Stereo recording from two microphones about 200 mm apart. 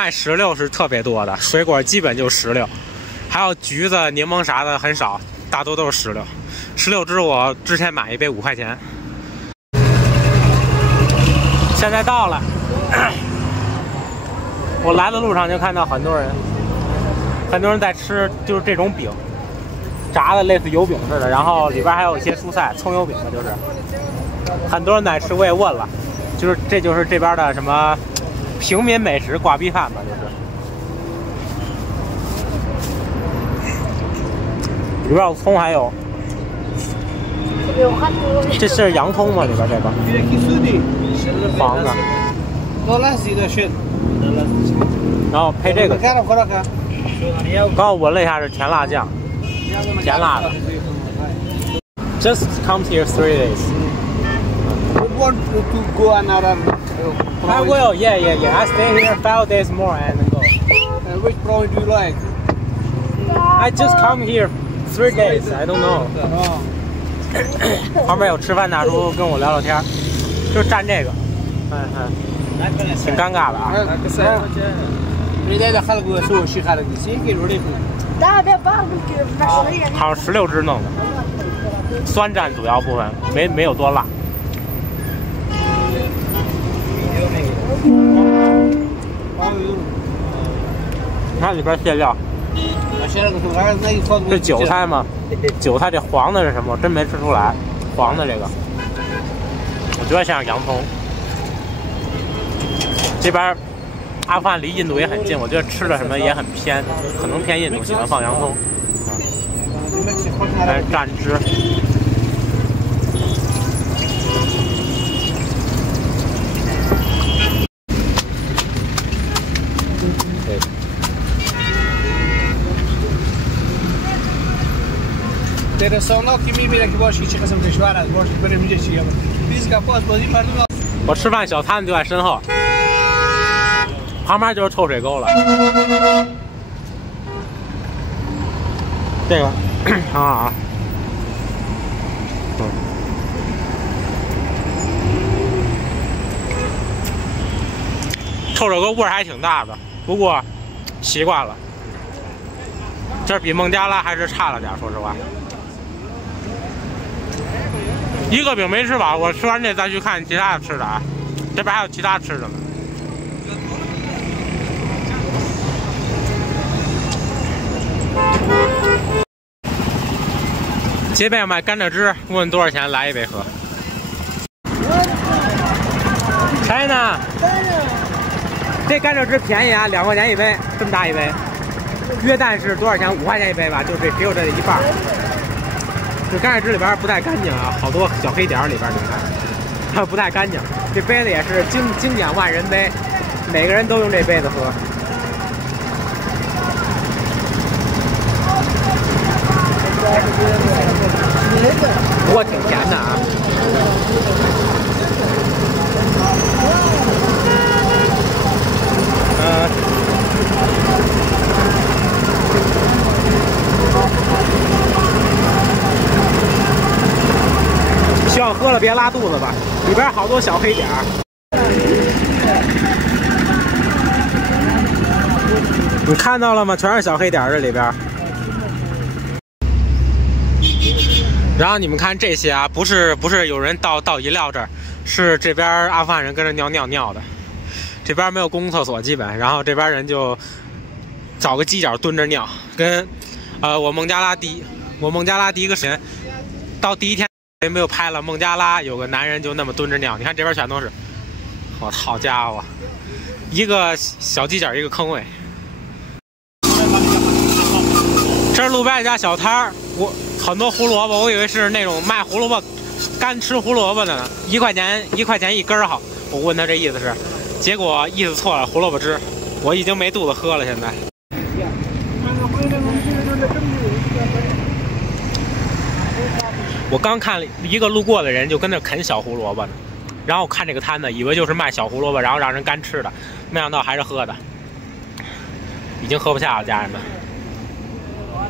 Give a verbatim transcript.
石榴是特别多的，水果基本就石榴，还有橘子、柠檬啥的很少，大多都是石榴。石榴汁我之前买一杯五块钱。现在到了，我来的路上就看到很多人，很多人在吃，就是这种饼。 炸的类似油饼似的，然后里边还有一些蔬菜，葱油饼的，就是很多人在吃。我也问了，就是这就是这边的什么平民美食挂壁饭吧，就是里边有葱，还有这是洋葱吗？里边这个黄的，然后配这个，刚刚闻了一下是甜辣酱。 甜辣的。Just come here three days. We want to go another. I will. Yeah, yeah, yeah. I stay here five days more and go. Uh, which province do you like? I just come here three days. I don't know. 旁边有吃饭大叔跟我聊聊天，就蘸这个，嗯嗯，挺尴尬的啊。好像石榴汁弄的，酸占主要部分，没没有多辣。你看里边馅料，这韭菜吗？韭菜这黄的是什么？我真没吃出来。黄的这个，我觉得像洋葱。这边。 阿富汗离印度也很近，我觉得吃的什么也很偏，可能偏印度，喜欢放洋葱。来蘸汁，对，我吃饭小餐就在身后。 旁边就是臭水沟了，这个啊啊，嗯，臭水沟味儿还挺大的，不过习惯了。这比孟加拉还是差了点，说实话。一个饼没吃饱，我吃完这再去看其他的吃的啊，这边还有其他吃的呢。 街边卖甘蔗汁，问多少钱来一杯喝。China， 这甘蔗汁便宜啊，两块钱一杯，这么大一杯。约旦是多少钱？五块钱一杯吧，就这只有这一半。这甘蔗汁里边不太干净啊，好多小黑点里边，你看，它不太干净。这杯子也是精精简万人杯，每个人都用这杯子喝。 不过挺甜的啊！呃，希望喝了别拉肚子吧。里边好多小黑点儿。你看到了吗？全是小黑点儿，这里边。 然后你们看这些啊，不是不是有人倒倒饮料这儿，是这边阿富汗人跟着尿尿尿的。这边没有公共厕所基本，然后这边人就找个犄角蹲着尿，跟呃我孟加拉第我孟加拉第一个时间到第一天没有拍了，孟加拉有个男人就那么蹲着尿，你看这边全都是，我好家伙，一个小犄角一个坑位。这是路边一家小摊儿，我。 很多胡萝卜，我以为是那种卖胡萝卜干吃胡萝卜的呢，一块钱一块钱一根儿好。我问他这意思是，结果意思错了，胡萝卜汁。我已经没肚子喝了，现在。我刚看了一个路过的人就跟那啃小胡萝卜呢，然后看这个摊子，以为就是卖小胡萝卜，然后让人干吃的，没想到还是喝的，已经喝不下了，家人们。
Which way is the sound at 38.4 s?
Centre (ahead or behind).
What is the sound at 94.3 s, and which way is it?
Speech, 5° left (ahead or behind).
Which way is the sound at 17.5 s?
Centre (ahead or behind).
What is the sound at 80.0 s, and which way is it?
Speech, 5° left (ahead or behind).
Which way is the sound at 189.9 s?
Centre (ahead or behind).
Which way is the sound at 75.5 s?
20° right (ahead or behind).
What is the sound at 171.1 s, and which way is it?
Speech, 10° left (ahead or behind).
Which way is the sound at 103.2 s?
Centre (ahead or behind).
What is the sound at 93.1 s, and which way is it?
Speech, 35° right (ahead or behind).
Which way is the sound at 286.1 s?
Centre (ahead or behind).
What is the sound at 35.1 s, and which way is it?
Speech, 5° right (ahead or behind).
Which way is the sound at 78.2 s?
60° left (ahead or behind).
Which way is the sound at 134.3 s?
10° right (ahead or behind).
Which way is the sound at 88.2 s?
40° left (ahead or behind).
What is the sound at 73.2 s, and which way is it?
Speech, 5° left (ahead or behind).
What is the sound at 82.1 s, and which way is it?
Speech, centre (ahead or behind).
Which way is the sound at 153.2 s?
10° left (ahead or behind).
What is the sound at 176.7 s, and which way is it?
Speech, 10° left (ahead or behind).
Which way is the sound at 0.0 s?
10° left (ahead or behind).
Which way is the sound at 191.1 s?
10° left (ahead or behind).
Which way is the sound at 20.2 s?
Centre (ahead or behind).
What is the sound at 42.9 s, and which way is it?
Speech, 30° right (ahead or behind).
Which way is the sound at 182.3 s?
15° left (ahead or behind).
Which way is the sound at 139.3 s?
5° right (ahead or behind).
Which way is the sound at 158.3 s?
Centre (ahead or behind).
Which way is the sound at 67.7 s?
20° left (ahead or behind).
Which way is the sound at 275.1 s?
55° left (ahead or behind).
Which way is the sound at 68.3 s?
10° left (ahead or behind).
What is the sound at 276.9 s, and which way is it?
Speech, centre (ahead or behind).